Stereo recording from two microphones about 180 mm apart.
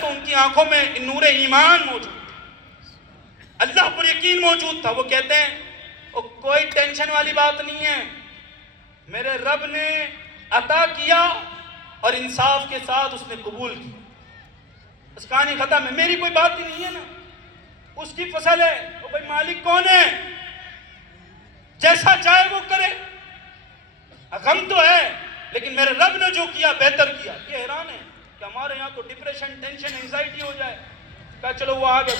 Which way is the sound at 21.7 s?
45° right (ahead or behind).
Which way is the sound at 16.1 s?
45° right (ahead or behind).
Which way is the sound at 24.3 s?
45° right (ahead or behind).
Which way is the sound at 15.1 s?
45° right (ahead or behind).